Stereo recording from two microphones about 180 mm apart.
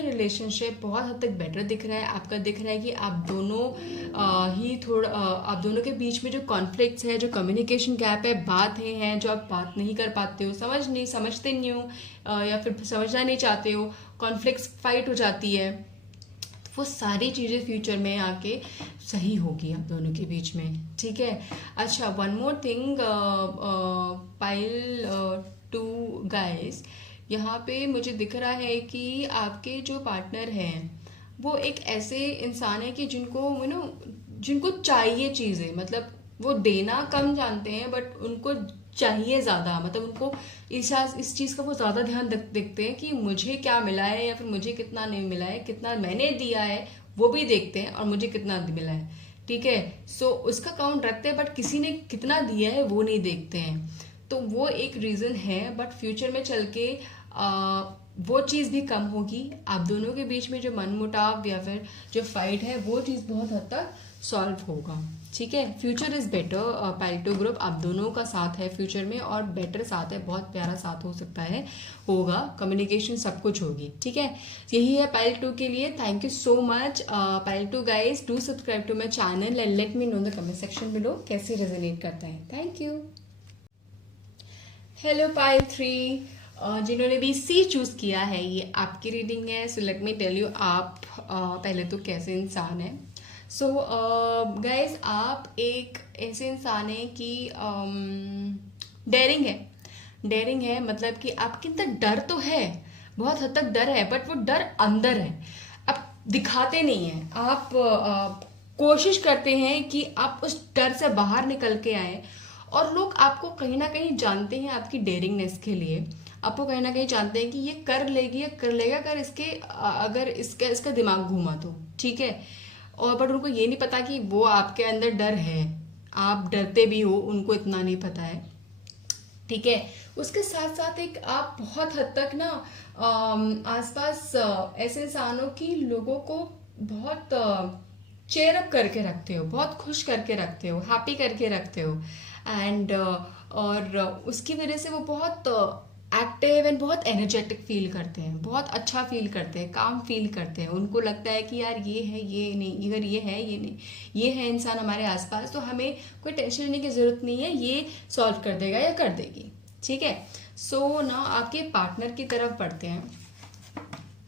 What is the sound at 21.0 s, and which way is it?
A woman's voice, 40° left (ahead or behind).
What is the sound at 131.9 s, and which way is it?
A woman's voice, 40° left (ahead or behind).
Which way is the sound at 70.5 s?
35° left (ahead or behind).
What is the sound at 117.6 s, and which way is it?
A woman's voice, 45° left (ahead or behind).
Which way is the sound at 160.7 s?
40° left (ahead or behind).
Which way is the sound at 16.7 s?
40° left (ahead or behind).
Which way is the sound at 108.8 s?
30° left (ahead or behind).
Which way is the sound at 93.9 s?
35° left (ahead or behind).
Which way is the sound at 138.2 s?
40° left (ahead or behind).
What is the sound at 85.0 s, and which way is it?
A woman's voice, 35° left (ahead or behind).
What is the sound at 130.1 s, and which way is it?
A woman's voice, 40° left (ahead or behind).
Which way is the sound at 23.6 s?
40° left (ahead or behind).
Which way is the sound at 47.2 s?
40° left (ahead or behind).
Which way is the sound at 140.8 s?
45° left (ahead or behind).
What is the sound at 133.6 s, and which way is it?
A woman's voice, 40° left (ahead or behind).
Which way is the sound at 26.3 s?
40° left (ahead or behind).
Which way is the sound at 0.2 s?
40° left (ahead or behind).